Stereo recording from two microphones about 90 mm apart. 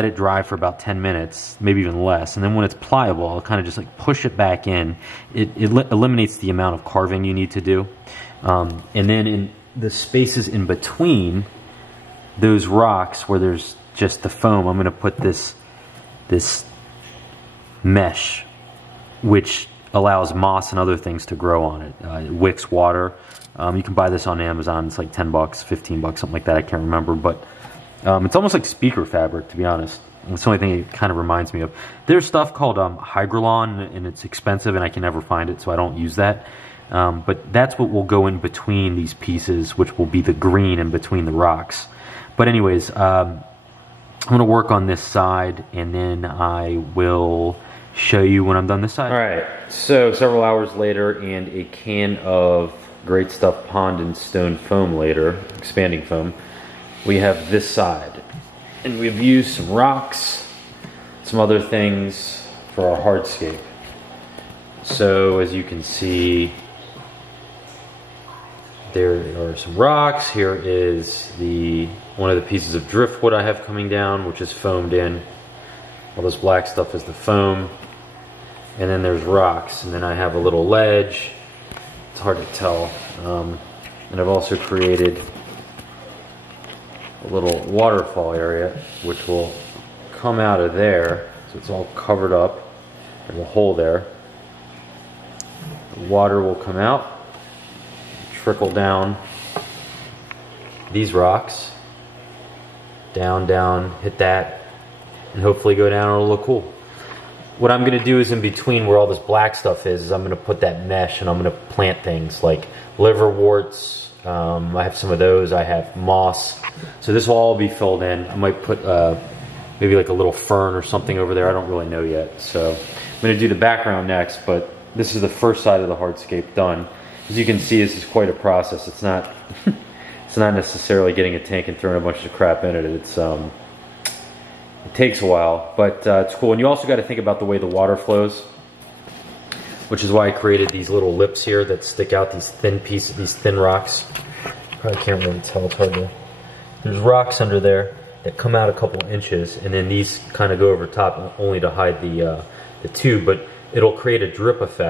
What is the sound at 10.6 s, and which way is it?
A man's voice, 20° right (ahead or behind).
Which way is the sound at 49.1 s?
Centre (ahead or behind).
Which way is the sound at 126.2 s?
15° right (ahead or behind).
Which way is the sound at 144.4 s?
20° left (ahead or behind).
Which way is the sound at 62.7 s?
20° left (ahead or behind).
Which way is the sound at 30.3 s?
20° right (ahead or behind).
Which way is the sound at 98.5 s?
20° right (ahead or behind).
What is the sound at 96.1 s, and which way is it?
Speech, 10° right (ahead or behind).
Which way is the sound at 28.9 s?
20° left (ahead or behind).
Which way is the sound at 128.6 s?
15° left (ahead or behind).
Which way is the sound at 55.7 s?
20° right (ahead or behind).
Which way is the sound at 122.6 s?
20° right (ahead or behind).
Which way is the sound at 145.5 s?
20° left (ahead or behind).